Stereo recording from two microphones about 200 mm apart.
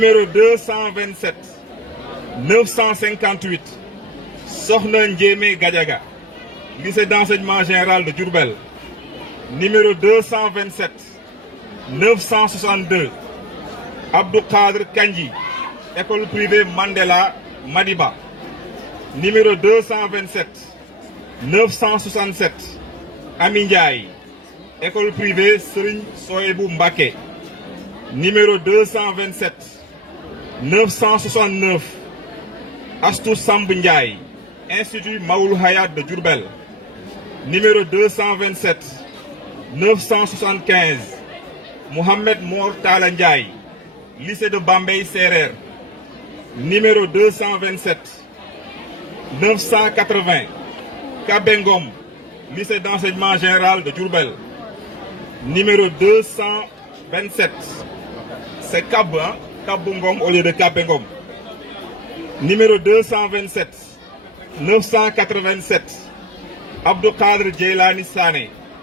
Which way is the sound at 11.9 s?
45° right (ahead or behind).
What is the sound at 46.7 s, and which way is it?
A man's voice, 50° right (ahead or behind).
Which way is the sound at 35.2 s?
45° right (ahead or behind).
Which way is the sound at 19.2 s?
45° right (ahead or behind).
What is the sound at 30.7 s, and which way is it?
A man's voice, 45° right (ahead or behind).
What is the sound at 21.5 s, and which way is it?
A man's voice, 45° right (ahead or behind).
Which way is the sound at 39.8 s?
45° right (ahead or behind).